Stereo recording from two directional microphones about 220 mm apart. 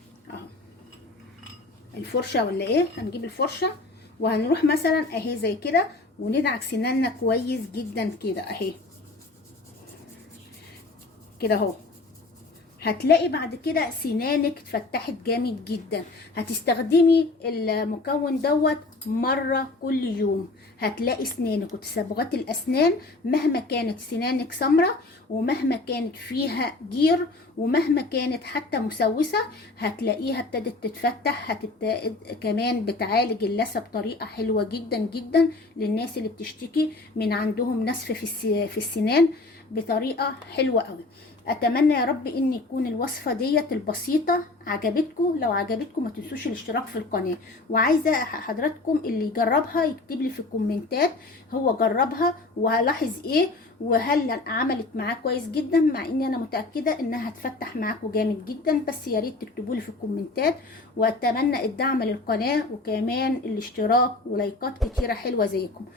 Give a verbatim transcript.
اهو الفرشه ولا ايه، هنجيب الفرشه وهنروح مثلا اهي زي كده وندعك سناننا كويس جدا كده اهي كده اهو. هتلاقي بعد كده سنانك اتفتحت جامد جدا. هتستخدمي المكون دوت مره كل يوم، هتلاقي سنانك وتسابغات الاسنان مهما كانت سنانك سمراء ومهما كانت فيها جير ومهما كانت حتى مسوسه هتلاقيها ابتدت تتفتح. هتبتدي كمان بتعالج اللثه بطريقه حلوه جدا جدا للناس اللي بتشتكي من عندهم نسف في في السنان بطريقه حلوه قوي. اتمنى يا رب ان يكون الوصفه ديت البسيطه عجبتكم. لو عجبتكم ما تنسوش الاشتراك في القناه، وعايزه حضراتكم اللي يجربها يكتب لي في الكومنتات هو جربها وهلاحظ ايه وهل عملت معاه كويس جدا، مع اني انا متاكده انها هتفتح معاكم جامد جدا. بس يا ريت تكتبوا لي في الكومنتات، واتمنى الدعم للقناه وكمان الاشتراك ولايكات كتيره حلوه زيكم.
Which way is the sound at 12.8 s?
45° left (ahead or behind).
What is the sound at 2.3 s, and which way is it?
A woman's voice, 50° left (ahead or behind).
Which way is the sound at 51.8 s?
45° left (ahead or behind).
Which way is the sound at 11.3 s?
45° left (ahead or behind).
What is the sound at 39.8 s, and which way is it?
Speech, 45° left (ahead or behind).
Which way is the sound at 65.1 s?
45° left (ahead or behind).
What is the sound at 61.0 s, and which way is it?
A woman's voice, 45° left (ahead or behind).